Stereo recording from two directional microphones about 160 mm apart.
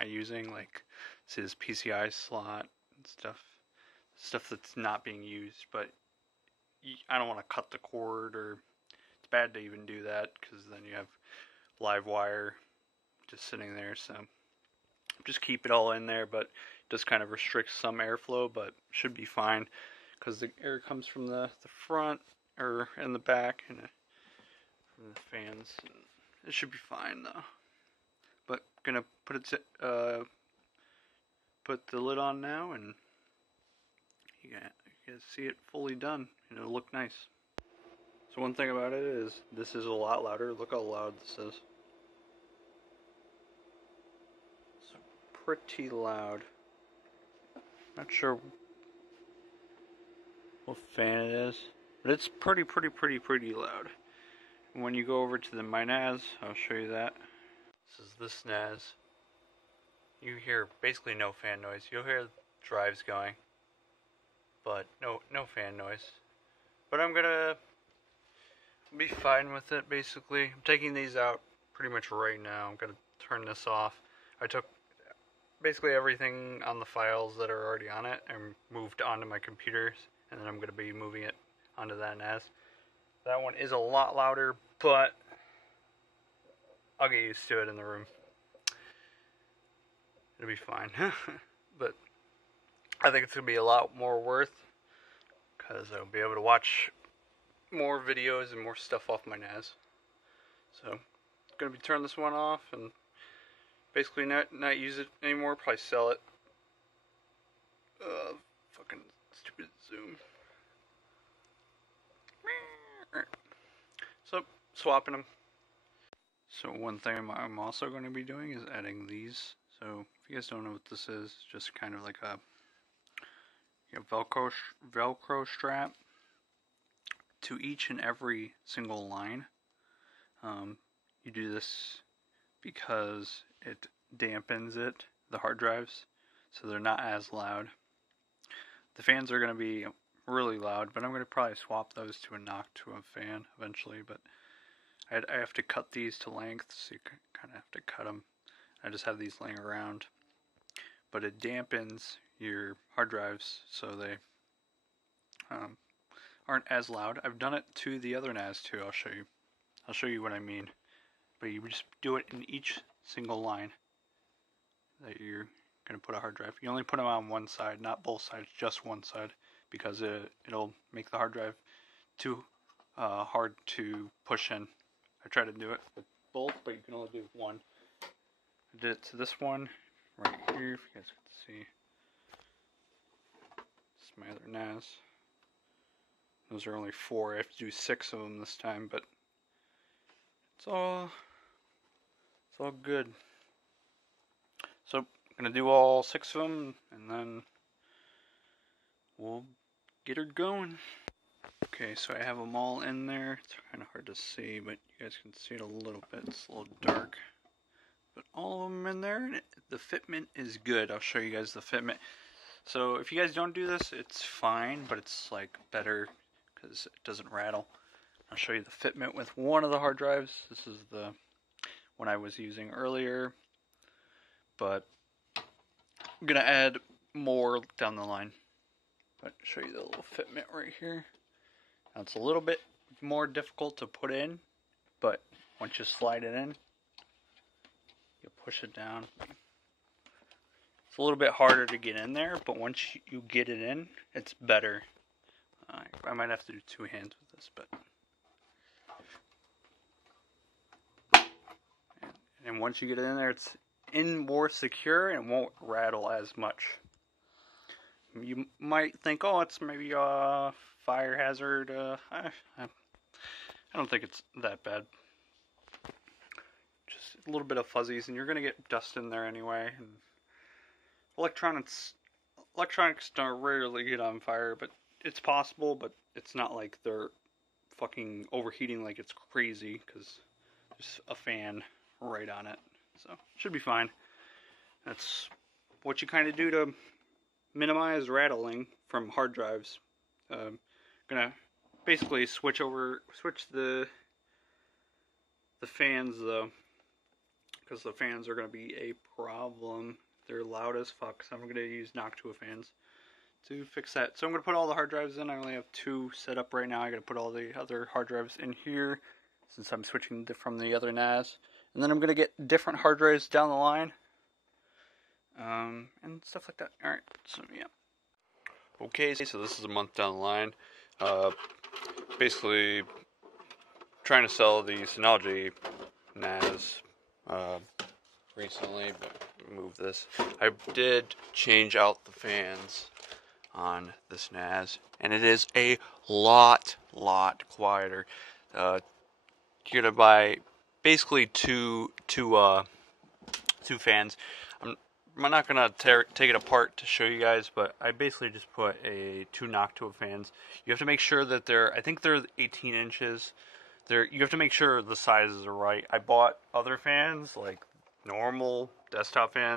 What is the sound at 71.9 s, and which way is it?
Speech, centre (ahead or behind).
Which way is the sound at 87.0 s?
15° left (ahead or behind).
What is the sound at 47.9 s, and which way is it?
A man's voice, 20° left (ahead or behind).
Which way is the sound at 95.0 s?
Centre (ahead or behind).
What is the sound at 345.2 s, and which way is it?
Speech, 10° left (ahead or behind).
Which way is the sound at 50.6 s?
40° left (ahead or behind).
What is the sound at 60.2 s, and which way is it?
Speech, 5° left (ahead or behind).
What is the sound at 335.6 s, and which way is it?
Speech, centre (ahead or behind).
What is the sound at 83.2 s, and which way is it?
Speech, 30° left (ahead or behind).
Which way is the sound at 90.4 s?
5° left (ahead or behind).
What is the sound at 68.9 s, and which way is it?
A man's voice, 10° left (ahead or behind).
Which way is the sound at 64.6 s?
5° left (ahead or behind).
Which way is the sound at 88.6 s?
5° left (ahead or behind).